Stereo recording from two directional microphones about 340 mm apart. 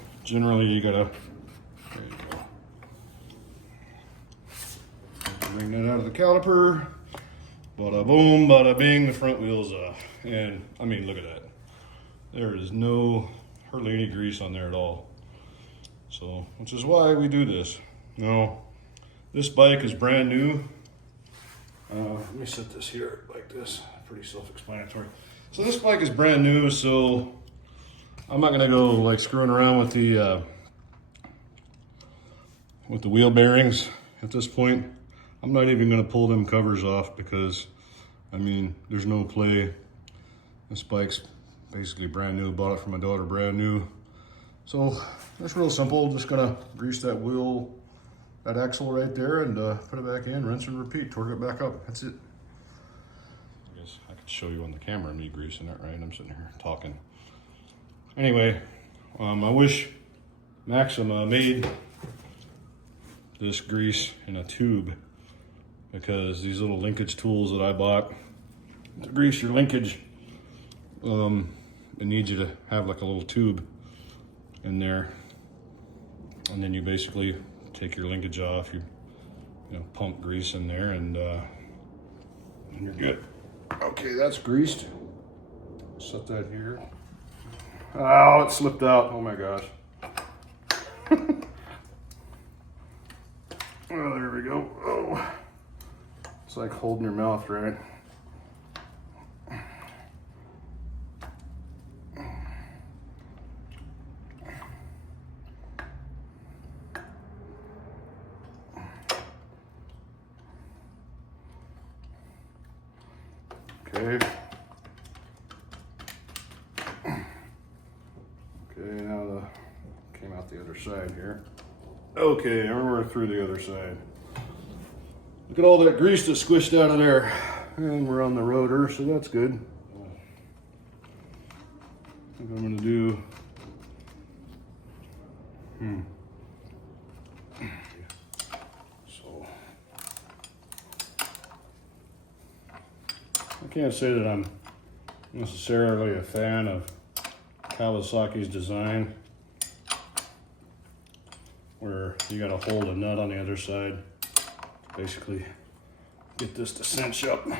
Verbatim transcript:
Generally, you gotta, there you go. Bring that out of the caliper. Bada boom, bada bing, the front wheel's off. And I mean, look at that. There is no, hardly any grease on there at all. So, which is why we do this. Now, this bike is brand new. Uh, let me set this here like this, pretty self-explanatory. So this bike is brand new, so I'm not gonna go like screwing around with the uh, with the wheel bearings at this point. I'm not even gonna pull them covers off because, I mean, there's no play. This bike's basically brand new. Bought it for my daughter, brand new. So that's real simple. Just gonna grease that wheel, that axle right there, and uh, put it back in, rinse and repeat, torque it back up. That's it. I guess I could show you on the camera me greasing it, right? I'm sitting here talking. Anyway, um, I wish Maxima made this grease in a tube, because these little linkage tools that I bought to grease your linkage, um, it needs you to have like a little tube in there, and then you basically take your linkage off, you, you know, pump grease in there, and, uh, and you're good. Okay, that's greased. Set that here. Oh, it slipped out. Oh my gosh. Oh, there we go. Oh, it's like holding your mouth, right? Okay. Okay, now the came out the other side here. Okay, and we're through the other side. Look at all that grease that squished out of there. And we're on the rotor, so that's good. I think I'm gonna do, hmm. So, I can't say that I'm necessarily a fan of Kawasaki's design, where you got to hold a nut on the other side to basically get this to cinch up.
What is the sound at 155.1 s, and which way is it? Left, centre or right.
Speech, left.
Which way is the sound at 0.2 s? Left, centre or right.
Centre.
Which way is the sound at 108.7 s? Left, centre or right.
Centre.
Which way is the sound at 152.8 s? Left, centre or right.
Left.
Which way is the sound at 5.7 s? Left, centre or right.
Right.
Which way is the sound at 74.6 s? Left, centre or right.
Centre.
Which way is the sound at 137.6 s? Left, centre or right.
Left.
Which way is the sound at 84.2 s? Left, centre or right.
Centre.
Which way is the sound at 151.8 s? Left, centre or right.
Left.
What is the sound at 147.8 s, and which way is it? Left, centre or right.
Speech, left.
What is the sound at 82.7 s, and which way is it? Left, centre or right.
Speech, right.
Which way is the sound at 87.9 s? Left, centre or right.
Centre.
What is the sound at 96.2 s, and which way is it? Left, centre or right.
Dishes, centre.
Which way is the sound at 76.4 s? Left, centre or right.
Centre.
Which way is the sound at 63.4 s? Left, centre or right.
Centre.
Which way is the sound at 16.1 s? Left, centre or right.
Right.